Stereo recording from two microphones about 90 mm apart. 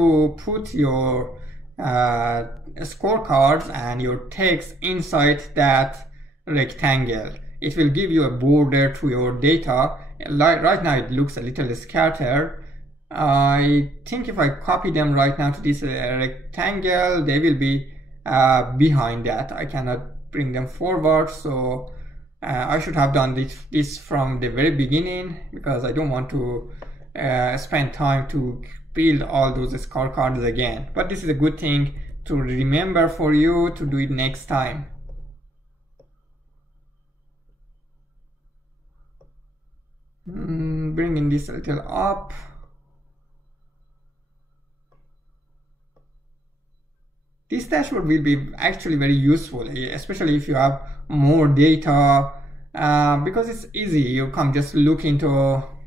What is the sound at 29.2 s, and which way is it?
Speech, 5° right (ahead or behind).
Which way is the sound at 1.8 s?
15° right (ahead or behind).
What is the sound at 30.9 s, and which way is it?
Speech, 20° right (ahead or behind).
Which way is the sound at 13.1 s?
20° right (ahead or behind).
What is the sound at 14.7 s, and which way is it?
Speech, 20° right (ahead or behind).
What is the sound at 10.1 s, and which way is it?
Speech, 25° right (ahead or behind).